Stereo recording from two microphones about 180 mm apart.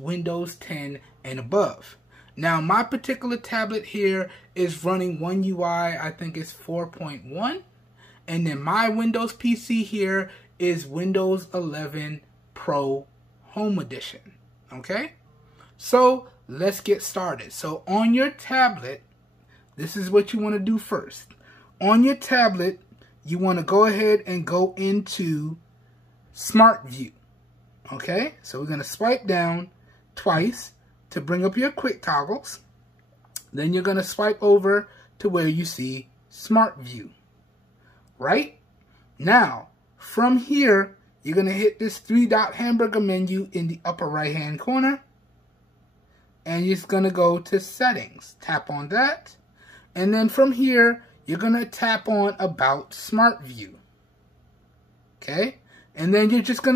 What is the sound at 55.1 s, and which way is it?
Speech, 20° left (ahead or behind).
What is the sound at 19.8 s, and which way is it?
Speech, 10° left (ahead or behind).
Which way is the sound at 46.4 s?
20° left (ahead or behind).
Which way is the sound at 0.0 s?
5° left (ahead or behind).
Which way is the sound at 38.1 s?
15° left (ahead or behind).